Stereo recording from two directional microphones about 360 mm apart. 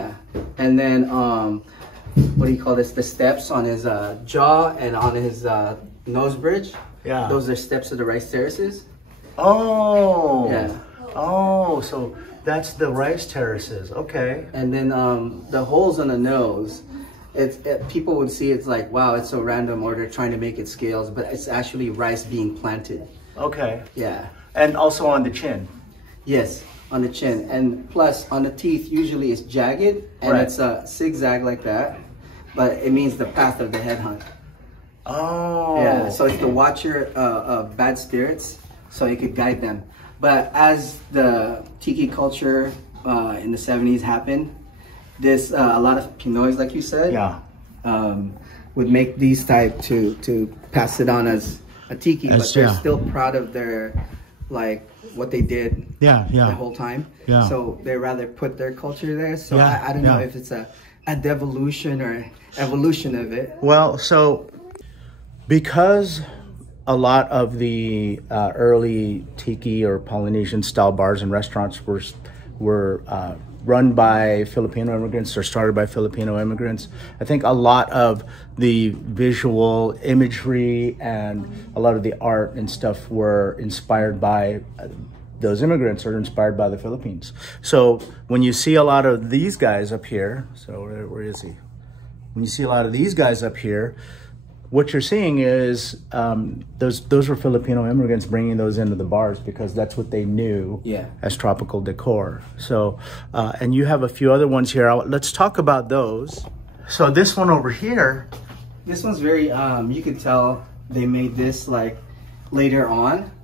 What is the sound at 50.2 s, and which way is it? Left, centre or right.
A man's voice, centre.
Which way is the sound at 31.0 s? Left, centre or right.
Centre.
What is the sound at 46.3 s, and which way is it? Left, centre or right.
Speech, centre.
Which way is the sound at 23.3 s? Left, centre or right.
Centre.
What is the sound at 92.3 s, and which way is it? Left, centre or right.
Speech, centre.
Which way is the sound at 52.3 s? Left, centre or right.
Centre.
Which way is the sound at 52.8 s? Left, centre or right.
Centre.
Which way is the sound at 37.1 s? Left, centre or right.
Right.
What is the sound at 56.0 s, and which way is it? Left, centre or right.
Speech, right.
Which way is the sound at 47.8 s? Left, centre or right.
Right.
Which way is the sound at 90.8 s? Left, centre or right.
Centre.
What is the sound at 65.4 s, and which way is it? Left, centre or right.
A man's voice, centre.